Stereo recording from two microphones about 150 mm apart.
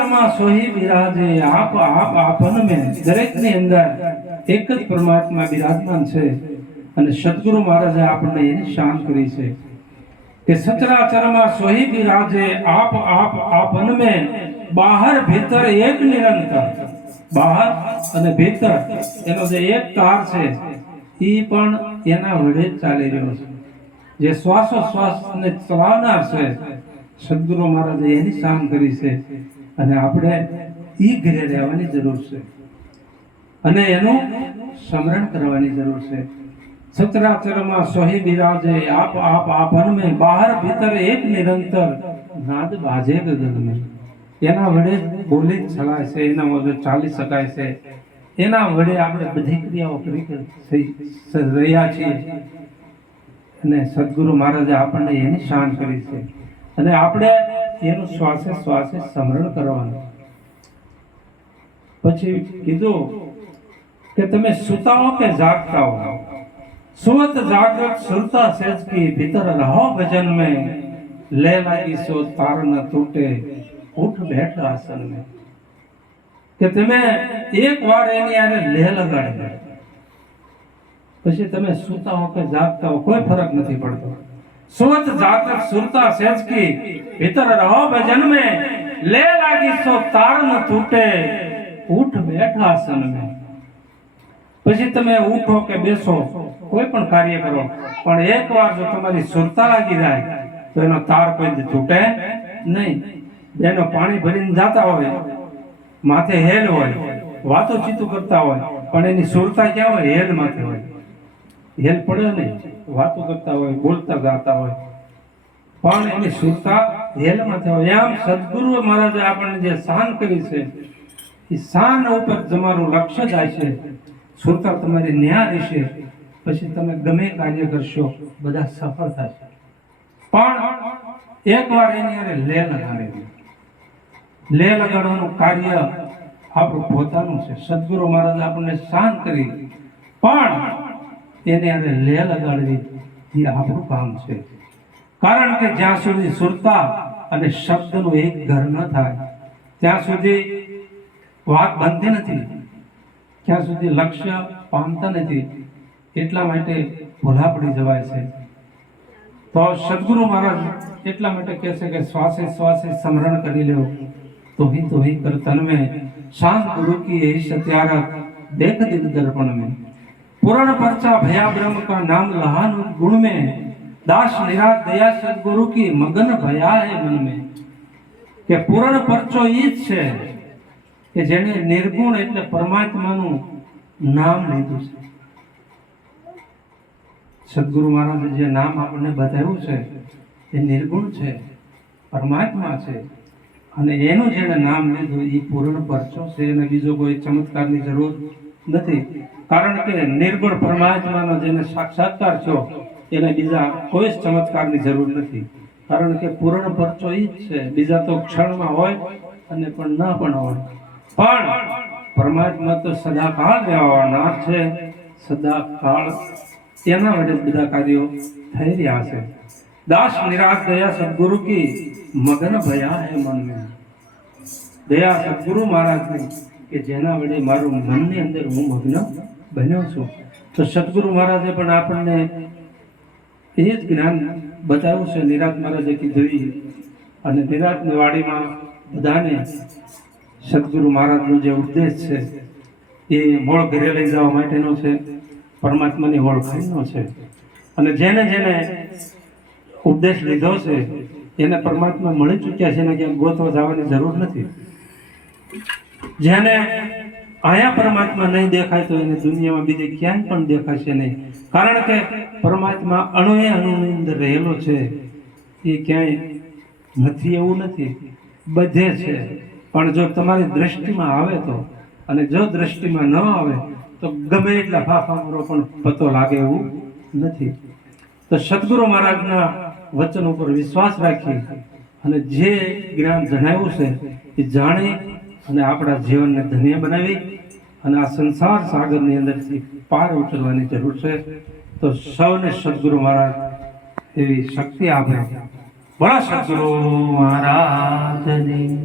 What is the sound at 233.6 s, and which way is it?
Speech, 85° right.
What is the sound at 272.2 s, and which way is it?
A man's voice, 55° right (ahead or behind).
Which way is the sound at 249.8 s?
50° right (ahead or behind).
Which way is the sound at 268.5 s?
55° right (ahead or behind).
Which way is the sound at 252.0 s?
50° right (ahead or behind).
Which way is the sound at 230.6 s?
85° right.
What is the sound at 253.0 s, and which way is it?
A man's voice, 50° right (ahead or behind).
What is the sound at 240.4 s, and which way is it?
A man's voice, 55° right (ahead or behind).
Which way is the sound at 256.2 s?
45° right (ahead or behind).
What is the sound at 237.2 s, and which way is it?
A man's voice, 55° right (ahead or behind).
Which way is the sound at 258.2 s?
45° right (ahead or behind).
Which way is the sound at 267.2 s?
50° right (ahead or behind).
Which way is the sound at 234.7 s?
70° right (ahead or behind).